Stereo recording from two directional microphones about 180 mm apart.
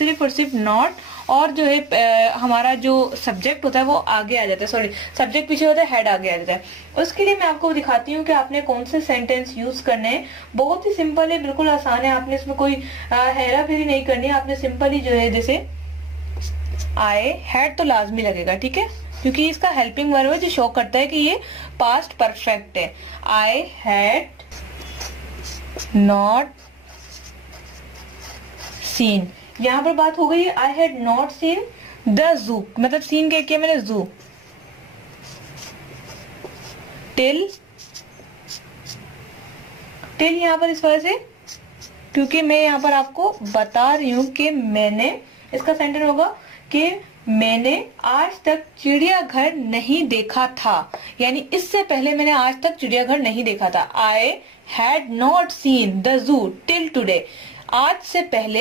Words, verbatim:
सिर्फ और सिर्फ नॉट और जो है हमारा जो सब्जेक्ट होता है वो आगे आ जाता है, सॉरी सब्जेक्ट पीछे होता है, हेड आगे आ जाता है। उसके लिए मैं आपको दिखाती हूँ कि आपने कौन से सेंटेंस यूज करने हैं। बहुत ही सिंपल है, बिल्कुल आसान है, आपने इसमें कोई हेरा फेरी नहीं करनी है। आपने सिंपली जो है जैसे आए, हेड तो लाजमी लगेगा, ठीक है, क्योंकि इसका हेल्पिंग वर्ब है जो शो करता है कि ये पास्ट परफेक्ट है। आई हैड नॉट सीन, यहाँ पर बात हो गई है I had not seen the zoo, मतलब सीन क्या किया मैंने, जू, टिल, टिल यहाँ पर इस वजह से क्योंकि मैं यहाँ पर आपको बता रही हूं कि मैंने, इसका सेंटेंस होगा कि मैंने आज तक चिड़ियाघर नहीं देखा था, यानी इससे पहले मैंने आज तक चिड़ियाघर नहीं देखा था। I had not seen the zoo till today, आज से पहले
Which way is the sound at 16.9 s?
35° right (ahead or behind).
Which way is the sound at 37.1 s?
30° right (ahead or behind).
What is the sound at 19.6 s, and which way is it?
Speech, 35° right (ahead or behind).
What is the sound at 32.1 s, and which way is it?
Speech, 35° right (ahead or behind).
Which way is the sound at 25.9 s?
30° right (ahead or behind).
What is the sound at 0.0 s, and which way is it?
Speech, 30° right (ahead or behind).